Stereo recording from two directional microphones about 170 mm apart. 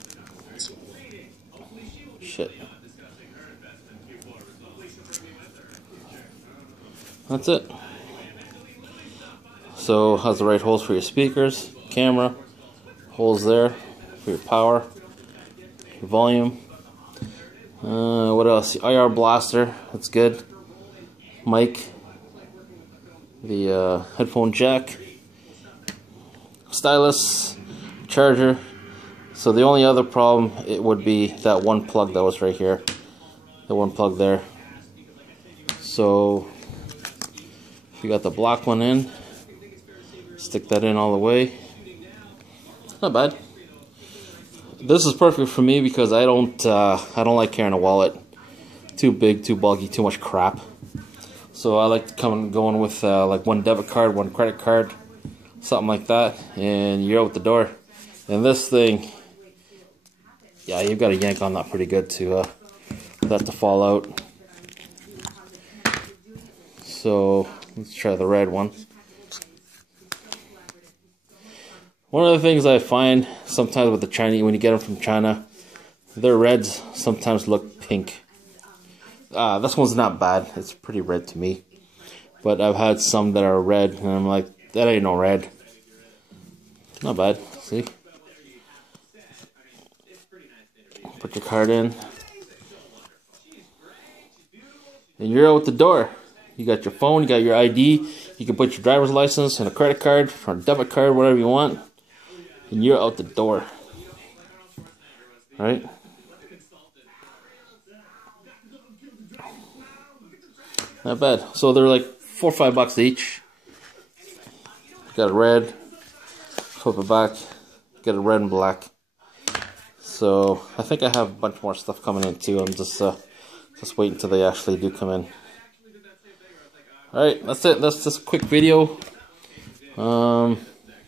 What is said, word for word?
Shit. That's it. So, has the right holes for your speakers, camera, holes there for your power, your volume. Uh, what else? The I R blaster, that's good. Mic, the uh, headphone jack, stylus, charger. So the only other problem it would be that one plug that was right here, the one plug there. So if you got the black one in, stick that in all the way. Not bad. This is perfect for me because I don't uh, I don't like carrying a wallet. Too big, too bulky, too much crap. So I like to come going with uh, like one debit card, one credit card, something like that, and you're out the door. And this thing, yeah, you've got to yank on that pretty good to uh, for that to fall out. So let's try the red one. One of the things I find sometimes with the Chinese, when you get them from China, their reds sometimes look pink. Uh, this one's not bad. It's pretty red to me. But I've had some that are red, and I'm like, that ain't no red. Not bad. See? Put your card in. And you're out the door. You got your phone, you got your I D. You can put your driver's license and a credit card or a debit card, whatever you want. And you're out the door. Right? Not bad. So they're like four or five bucks each. Got a red. Flip it back. Got a red and black. So I think I have a bunch more stuff coming in too. I'm just uh, just waiting until they actually do come in. Alright, that's it. That's just a quick video. Um,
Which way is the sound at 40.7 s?
5° left (ahead or behind).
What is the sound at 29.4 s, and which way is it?
Speech, centre (ahead or behind).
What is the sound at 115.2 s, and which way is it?
Speech, 5° right (ahead or behind).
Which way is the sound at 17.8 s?
10° left (ahead or behind).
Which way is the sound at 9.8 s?
Centre (ahead or behind).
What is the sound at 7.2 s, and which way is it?
Speech, centre (ahead or behind).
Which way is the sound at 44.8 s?
5° left (ahead or behind).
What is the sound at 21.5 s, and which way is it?
Speech, 10° left (ahead or behind).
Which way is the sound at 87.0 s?
5° right (ahead or behind).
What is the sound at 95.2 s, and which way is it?
Speech, 5° left (ahead or behind).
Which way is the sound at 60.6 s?
5° right (ahead or behind).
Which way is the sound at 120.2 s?
Centre (ahead or behind).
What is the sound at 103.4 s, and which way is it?
Speech, 5° left (ahead or behind).